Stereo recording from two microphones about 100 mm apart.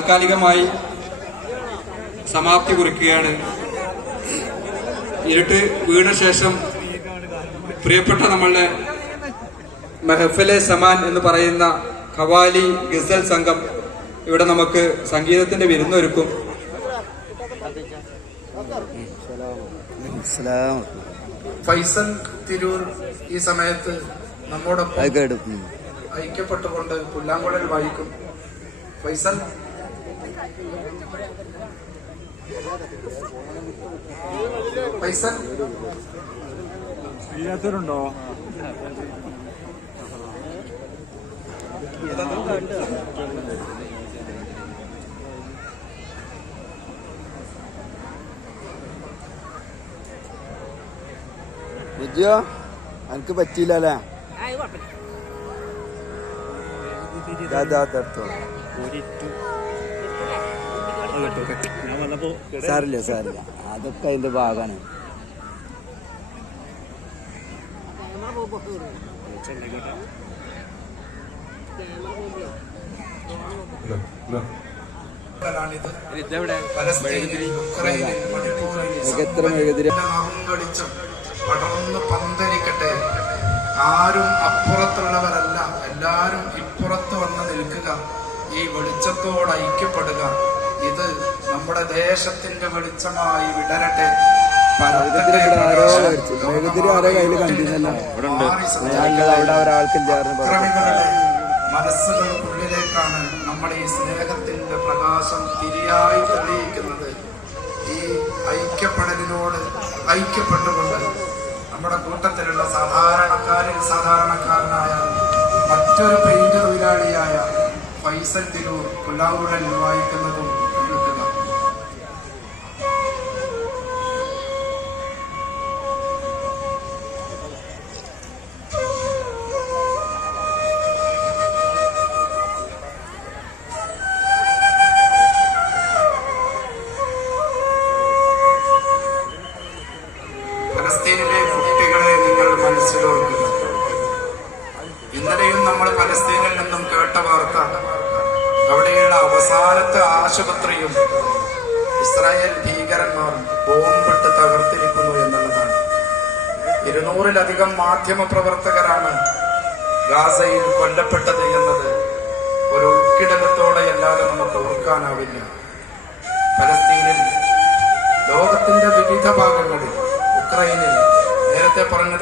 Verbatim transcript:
താൽക്കാലികമായി സമാപ്തി കുറിക്കുകയാണ്. ഇരുട്ട് വീണ ശേഷം പ്രിയപ്പെട്ട നമ്മളുടെ മെഹഫിലെ സമാൻ എന്ന് പറയുന്ന ഖവാലി ഗസൽ സംഘം ഇവിടെ നമുക്ക് സംഗീതത്തിന്റെ വിരുന്നൊരുക്കും. ഫൈസൽ തിരൂർ ഈ സമയത്ത് നമ്മോടൊപ്പം ഐക്യപ്പെട്ടുകൊണ്ട് പുല്ലാങ്കുഴൽ വായിക്കും. ഫൈസൽ ഫൈസൽ ഇല്ലാത്തവരുണ്ടോ? വിജയോ എനിക്ക് പറ്റിയില്ലല്ലേ? സാറില്ല സാറില്ല അതൊക്കെ അതിന്റെ ഭാഗമാണ്. എത്ര മെഴുകുതിരി പടർന്ന് പന്തലിക്കട്ടെ. ആരും അപ്പുറത്തുള്ളവരല്ല, എല്ലാരും ഇപ്പുറത്ത് വന്ന് നിൽക്കുക, ഈ വെളിച്ചത്തോട് ഐക്യപ്പെടുക. ഇത് നമ്മുടെ ദേശത്തിന്റെ വെളിച്ചമായി വിടരട്ടെ. മനസ്സുകൾക്കുള്ളിലേക്കാണ് നമ്മൾ ഈ സ്നേഹത്തിന്റെ പ്രകാശം തിരിയായി തെളിയിക്കുന്നത്. ഈ ഐക്യപ്പെടലിനോട് ഐക്യപ്പെട്ടുകൊണ്ട് നമ്മുടെ കൂട്ടത്തിലുള്ള സാധാരണക്കാരിൽ സാധാരണക്കാരനായ മറ്റൊരു പെയിന്റ് തൊഴിലാളിയായ ഫൈസൽ തിരൂർ പുല്ലാങ്കുഴൽ വായിക്കുന്നതും കേൾക്കുക. ഫലസ്തീനിലെ കുട്ടികളെ നിങ്ങൾ മനസ്സിലോർക്കുക. ഇന്നലെയും നമ്മൾ ഫലസ്തീനിൽ നിന്നും കേട്ട വാർത്ത, അവിടെയുള്ള അവസാനത്തെ ആശുപത്രിയും ഇസ്രായേൽ ഭീകരന്മാർ ബോംബിട്ട് തകർത്തിരിക്കുന്നു എന്നുള്ളതാണ്. ഇരുന്നൂറിലധികം മാധ്യമ പ്രവർത്തകരാണ് ഗാസയിൽ കൊല്ലപ്പെട്ടത് എന്നത് ഒരു ഉൾക്കിടലത്തോടെ അല്ലാതെ നമുക്ക് ഓർക്കാനാവില്ല. ഫലസ്തീനിൽ, ലോകത്തിന്റെ വിവിധ ഭാഗങ്ങളിൽ, ഉക്രൈനിൽ, നേരത്തെ പറഞ്ഞത്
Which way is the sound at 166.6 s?
20° right (ahead or behind).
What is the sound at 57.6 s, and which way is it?
Speech, 35° right (ahead or behind).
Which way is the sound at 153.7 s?
30° right (ahead or behind).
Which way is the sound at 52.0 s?
45° right (ahead or behind).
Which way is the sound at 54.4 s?
20° right (ahead or behind).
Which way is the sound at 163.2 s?
20° right (ahead or behind).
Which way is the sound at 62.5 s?
85° right.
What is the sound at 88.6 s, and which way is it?
Speech, 20° right (ahead or behind).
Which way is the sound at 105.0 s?
25° right (ahead or behind).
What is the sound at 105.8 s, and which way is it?
Music, 20° right (ahead or behind).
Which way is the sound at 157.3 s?
25° right (ahead or behind).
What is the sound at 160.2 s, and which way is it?
Speech, 30° right (ahead or behind).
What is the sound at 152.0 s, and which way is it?
Music, 35° right (ahead or behind).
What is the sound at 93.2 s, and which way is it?
Speech, 25° right (ahead or behind).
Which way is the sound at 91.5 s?
25° right (ahead or behind).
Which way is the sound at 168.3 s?
20° right (ahead or behind).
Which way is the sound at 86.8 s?
25° right (ahead or behind).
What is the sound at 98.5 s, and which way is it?
Speech, 45° right (ahead or behind).